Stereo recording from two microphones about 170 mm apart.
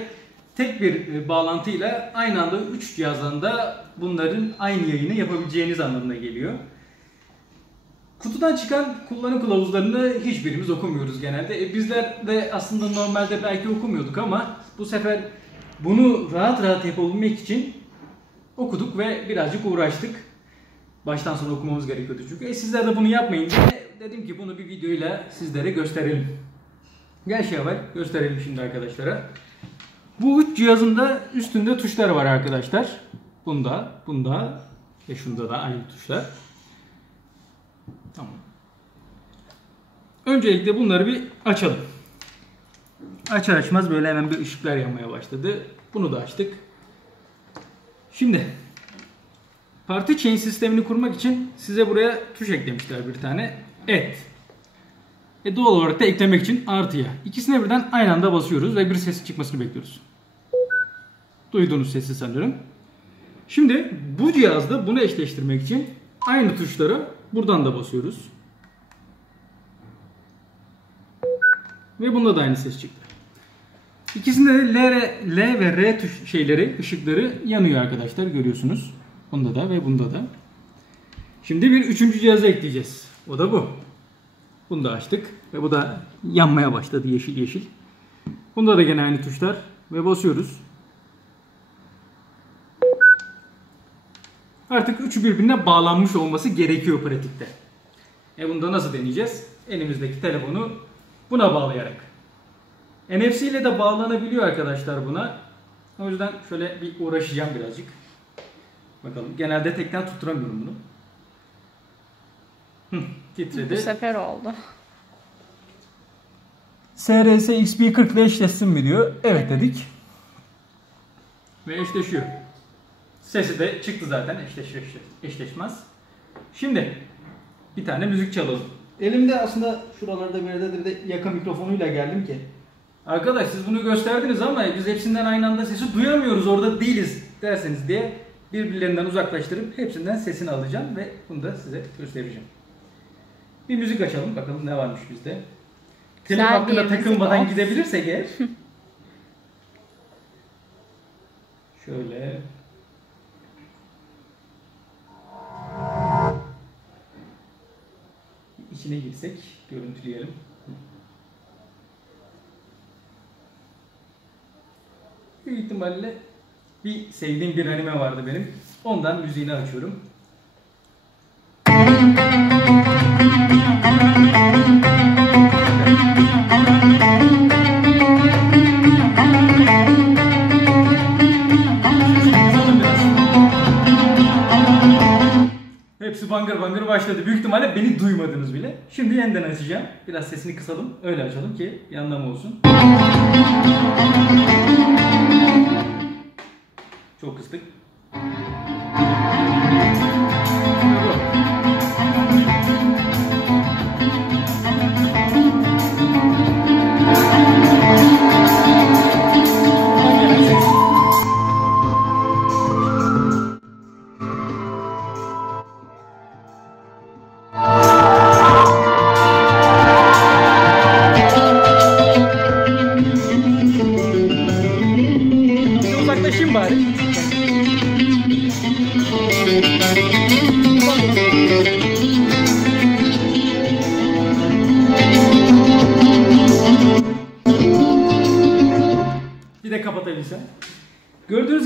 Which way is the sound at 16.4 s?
5° left (ahead or behind).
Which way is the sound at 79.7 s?
50° right (ahead or behind).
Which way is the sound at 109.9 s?
Centre (ahead or behind).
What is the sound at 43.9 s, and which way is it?
Speech, 5° right (ahead or behind).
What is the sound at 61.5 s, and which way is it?
Speech, centre (ahead or behind).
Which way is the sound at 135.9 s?
5° right (ahead or behind).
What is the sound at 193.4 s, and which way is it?
Music, 20° left (ahead or behind).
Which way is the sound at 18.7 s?
Centre (ahead or behind).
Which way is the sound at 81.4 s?
65° right (ahead or behind).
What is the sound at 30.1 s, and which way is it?
Speech, 5° right (ahead or behind).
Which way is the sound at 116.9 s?
20° left (ahead or behind).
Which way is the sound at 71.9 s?
40° right (ahead or behind).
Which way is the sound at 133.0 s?
10° right (ahead or behind).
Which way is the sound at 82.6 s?
5° right (ahead or behind).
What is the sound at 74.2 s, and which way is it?
Speech, 20° right (ahead or behind).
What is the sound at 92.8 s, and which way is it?
Telephone dialing, 5° right (ahead or behind).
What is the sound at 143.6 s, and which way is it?
Speech, 5° right (ahead or behind).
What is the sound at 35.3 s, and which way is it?
Speech, 15° left (ahead or behind).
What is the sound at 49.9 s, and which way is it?
Speech, centre (ahead or behind).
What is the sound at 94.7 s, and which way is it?
Speech, 15° left (ahead or behind).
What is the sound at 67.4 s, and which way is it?
Speech, 40° right (ahead or behind).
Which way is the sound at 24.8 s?
Centre (ahead or behind).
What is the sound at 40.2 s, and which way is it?
Speech, centre (ahead or behind).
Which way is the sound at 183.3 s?
15° left (ahead or behind).